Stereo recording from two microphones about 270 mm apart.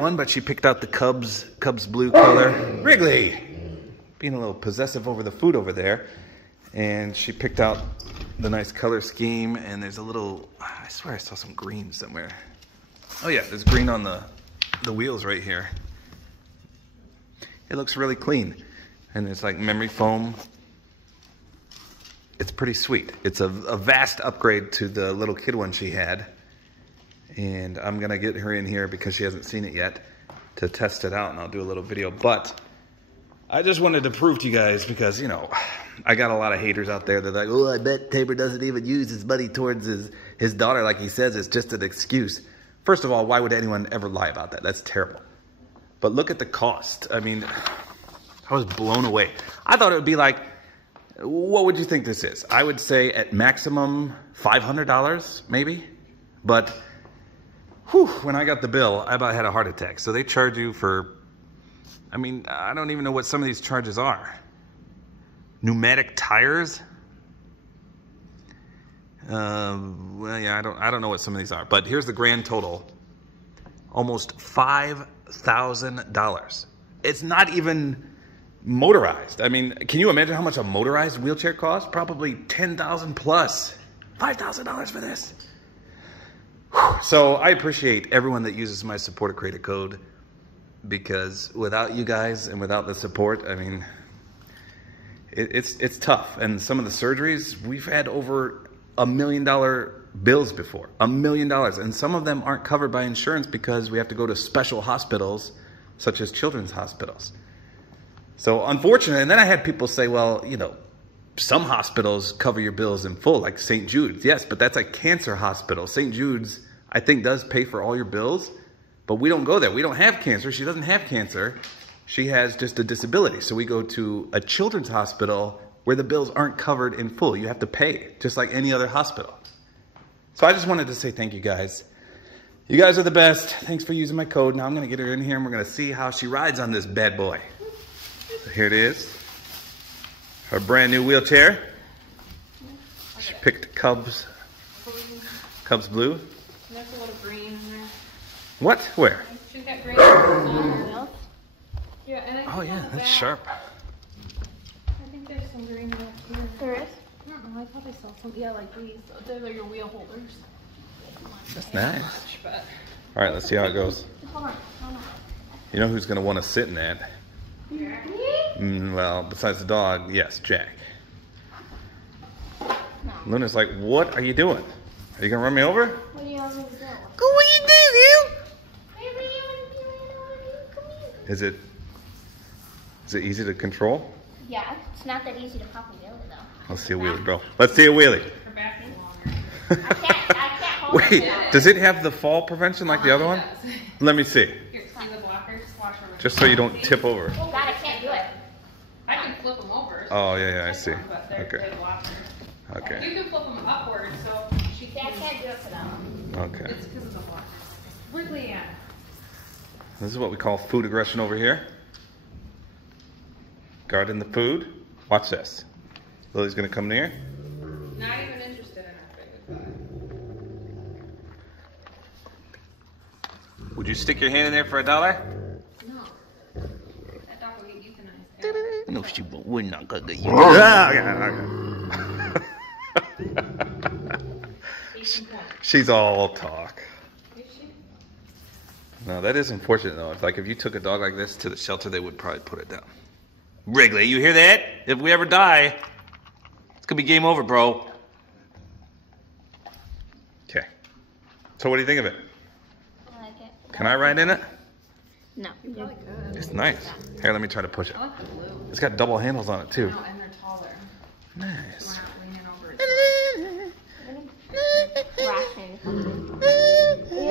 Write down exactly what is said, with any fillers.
one, but she picked out the Cubs, Cubs blue color. Wrigley! Being a little possessive over the food over there. And she picked out the nice color scheme, and there's a little, I swear I saw some green somewhere. Oh yeah, there's green on the, the wheels right here. It looks really clean. And it's like memory foam. It's pretty sweet. It's a, a vast upgrade to the little kid one she had. And I'm gonna get her in here because she hasn't seen it yet to test it out, and I'll do a little video. But I just wanted to prove to you guys because, you know, I got a lot of haters out there that are like, oh, I bet Tabor doesn't even use his money towards his, his daughter like he says. It's just an excuse. First of all, why would anyone ever lie about that? That's terrible. But look at the cost. I mean, I was blown away. I thought it would be like, what would you think this is? I would say at maximum five hundred dollars, maybe. But whew, when I got the bill, I about had a heart attack. So they charge you for, I mean, I don't even know what some of these charges are. Pneumatic tires. Um, well, yeah, I don't, I don't know what some of these are. But here's the grand total. Almost five thousand dollars. It's not even motorized. I mean, can you imagine how much a motorized wheelchair costs? Probably ten thousand plus. five thousand dollars for this. Whew. So I appreciate everyone that uses my supporter creator code, because without you guys and without the support, I mean, it, it's it's tough. And some of the surgeries, we've had over a million dollar bills before, a million dollars. And some of them aren't covered by insurance because we have to go to special hospitals, such as children's hospitals. So unfortunately, and then I had people say, well, you know, some hospitals cover your bills in full, like Saint Jude's. Yes, but that's a cancer hospital. Saint Jude's, I think, does pay for all your bills, but we don't go there. We don't have cancer. She doesn't have cancer. She has just a disability. So we go to a children's hospital where the bills aren't covered in full. You have to pay, just like any other hospital. So I just wanted to say thank you guys. You guys are the best. Thanks for using my code. Now I'm going to get her in here and we're going to see how she rides on this bad boy. So here it is. Her brand new wheelchair. She picked Cubs. Cubs blue. There's a little green in there. What? Where? She's got green on yeah, and I oh yeah, that's sharp. I think there's some green back here. There is? I don't know. I thought I saw some. Yeah, like these. They're like your wheel holders. That's nice. Much, but... All right, let's see how it goes. Hold on. Hold on. You know who's going to want to sit in that? Jack. Mm, well, besides the dog, yes, Jack. No. Luna's like, what are you doing? Are you going to run me over? What are you going to do? Go what you do, you? Is it, is it easy to control? Yeah, it's not that easy to pop a wheelie, though. Let's see a wheelie, bro. Let's see a wheelie. Her back is longer. I can't, I can't hold Wait, it. Does it have the fall prevention like the other one? Let me see. Here, see the blockers? Watch over. Just so you don't tip over. Oh, God, I can't do it. I can flip them over. So oh, yeah, yeah, I see. But they're, okay. They're okay. You can flip them upward, so she can't, can't do it for that one. Okay. It's because of the blockers. Where's Leanne? This is what we call food aggression over here. Guarding the food. Watch this. Lily's going to come near. Not even interested in her food. Would you stick your hand in there for a dollar? No. That dog will get euthanized. No, she won't. We're not going to get euthanized. She's all talk. Is she? No, that is unfortunate though. If like if you took a dog like this to the shelter, they would probably put it down. Wrigley, you hear that? If we ever die, it's gonna be game over, bro. Okay. So what do you think of it? I like it. Can I ride in it? No. You probably could. It's nice. Here, let me try to push it. I like the blue. It's got double handles on it too. No, and they're taller. Nice. So we're not leaning over it.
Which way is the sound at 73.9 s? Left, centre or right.
Centre.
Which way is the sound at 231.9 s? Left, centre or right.
Centre.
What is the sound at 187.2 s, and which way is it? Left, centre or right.
A man's voice, centre.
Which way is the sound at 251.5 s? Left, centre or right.
Centre.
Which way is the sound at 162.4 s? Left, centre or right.
Right.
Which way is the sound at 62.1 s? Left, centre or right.
Centre.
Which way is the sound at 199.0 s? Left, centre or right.
Left.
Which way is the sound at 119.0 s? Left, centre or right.
Centre.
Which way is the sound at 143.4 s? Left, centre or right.
Centre.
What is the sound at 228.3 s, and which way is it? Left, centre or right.
Beatboxing, centre.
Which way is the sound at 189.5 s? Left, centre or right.
Centre.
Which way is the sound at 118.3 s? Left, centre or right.
Centre.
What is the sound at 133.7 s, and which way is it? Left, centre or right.
Speech, centre.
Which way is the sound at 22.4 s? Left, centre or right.
Centre.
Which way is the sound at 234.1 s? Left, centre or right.
Centre.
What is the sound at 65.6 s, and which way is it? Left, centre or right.
Speech, centre.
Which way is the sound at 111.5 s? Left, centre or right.
Centre.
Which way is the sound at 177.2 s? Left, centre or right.
Centre.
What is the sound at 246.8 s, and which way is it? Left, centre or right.
A man's voice, centre.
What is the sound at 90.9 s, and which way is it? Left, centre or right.
A man's voice, centre.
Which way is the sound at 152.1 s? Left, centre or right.
Left.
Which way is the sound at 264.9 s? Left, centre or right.
Centre.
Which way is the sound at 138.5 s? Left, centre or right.
Centre.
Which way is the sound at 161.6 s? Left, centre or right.
Centre.